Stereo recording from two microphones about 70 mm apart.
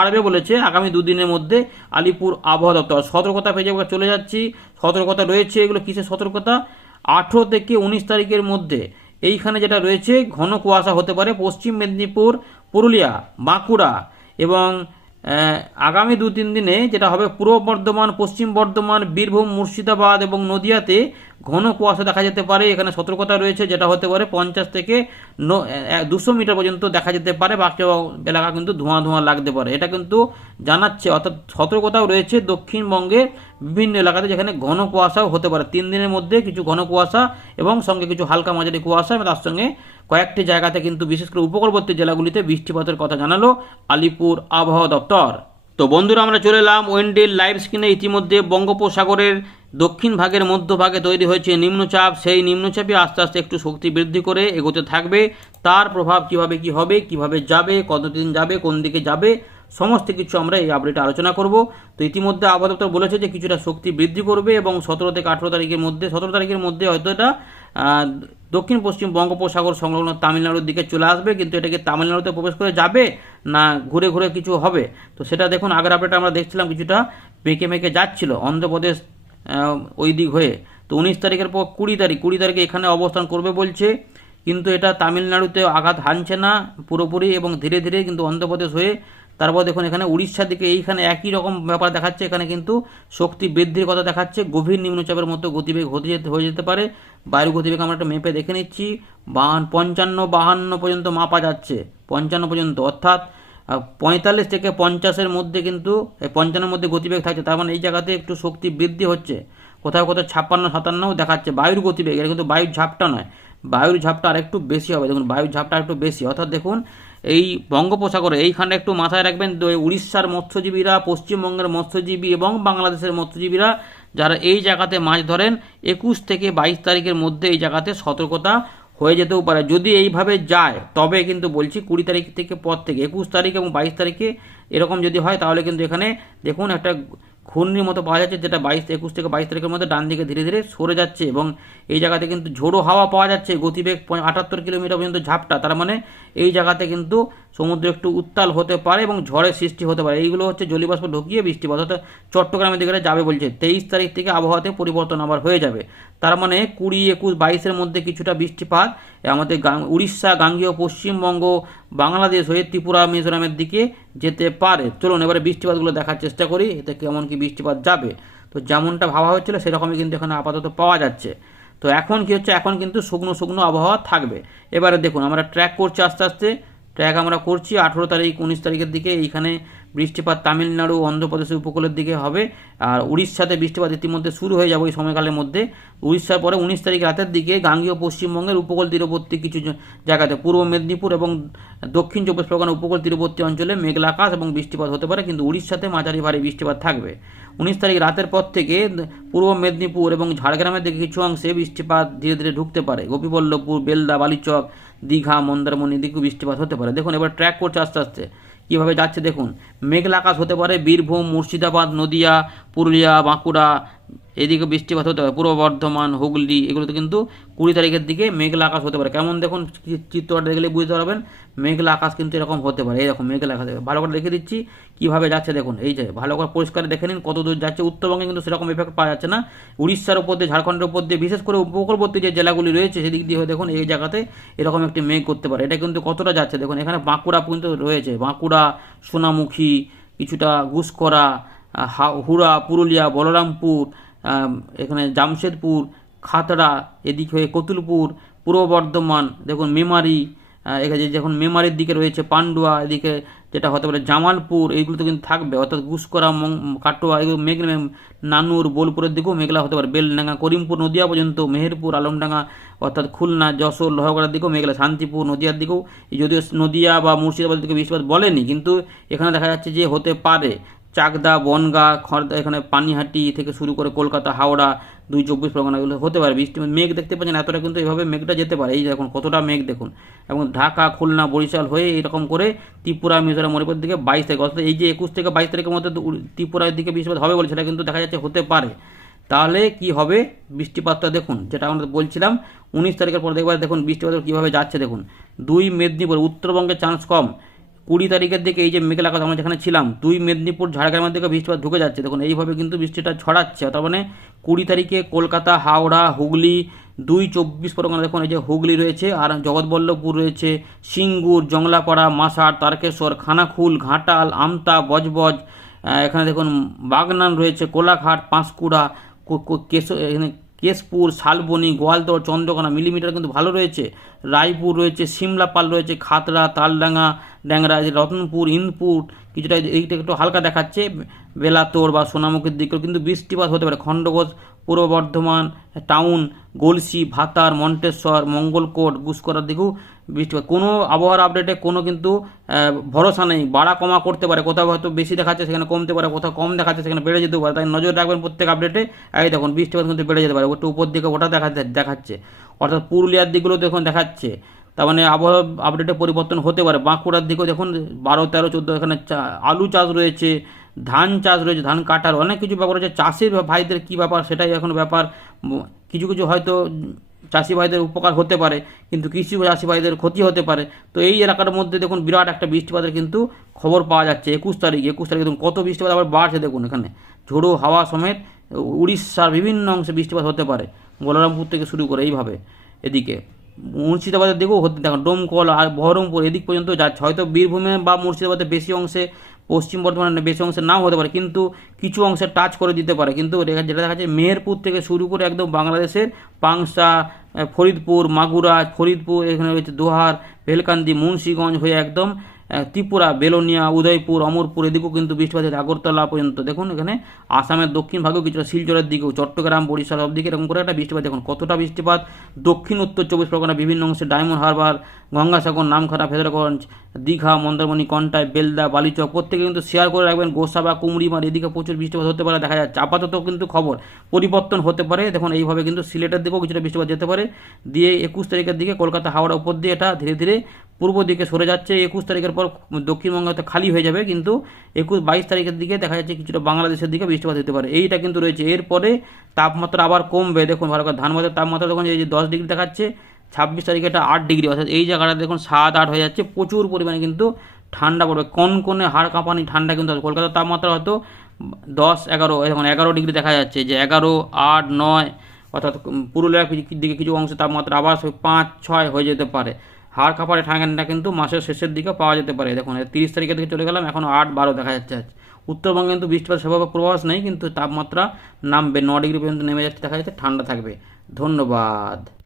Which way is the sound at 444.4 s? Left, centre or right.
Centre.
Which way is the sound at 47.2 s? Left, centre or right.
Centre.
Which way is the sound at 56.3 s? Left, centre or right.
Right.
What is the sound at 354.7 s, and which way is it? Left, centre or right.
A man's voice, right.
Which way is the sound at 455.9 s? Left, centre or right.
Right.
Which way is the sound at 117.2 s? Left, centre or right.
Centre.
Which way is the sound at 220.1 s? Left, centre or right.
Right.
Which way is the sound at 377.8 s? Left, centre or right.
Right.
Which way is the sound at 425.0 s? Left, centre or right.
Right.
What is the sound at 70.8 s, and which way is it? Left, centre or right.
Speech, right.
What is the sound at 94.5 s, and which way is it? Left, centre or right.
Speech, right.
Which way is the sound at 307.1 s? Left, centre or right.
Right.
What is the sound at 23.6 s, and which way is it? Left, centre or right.
A man's voice, right.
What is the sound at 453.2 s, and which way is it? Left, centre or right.
Speech, centre.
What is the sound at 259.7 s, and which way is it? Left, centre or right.
A man's voice, right.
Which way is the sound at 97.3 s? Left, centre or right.
Right.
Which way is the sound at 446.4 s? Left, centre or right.
Right.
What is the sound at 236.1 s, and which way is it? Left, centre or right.
Speech, right.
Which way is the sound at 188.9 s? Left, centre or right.
Right.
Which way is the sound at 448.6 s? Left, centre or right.
Right.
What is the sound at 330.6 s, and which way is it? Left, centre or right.
Speech, right.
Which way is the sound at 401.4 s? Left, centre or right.
Right.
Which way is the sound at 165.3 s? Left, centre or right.
Right.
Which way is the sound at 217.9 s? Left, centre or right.
Right.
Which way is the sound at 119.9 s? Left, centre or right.
Right.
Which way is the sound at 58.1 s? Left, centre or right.
Right.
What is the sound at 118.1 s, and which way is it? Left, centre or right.
Speech, centre.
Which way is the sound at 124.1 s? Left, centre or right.
Centre.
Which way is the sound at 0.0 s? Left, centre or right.
Right.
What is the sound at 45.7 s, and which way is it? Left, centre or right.
A man's voice, centre.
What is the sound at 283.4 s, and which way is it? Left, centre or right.
A man's voice, right.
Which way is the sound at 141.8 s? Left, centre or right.
Right.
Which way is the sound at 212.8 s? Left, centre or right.
Centre.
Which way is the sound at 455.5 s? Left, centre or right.
Right.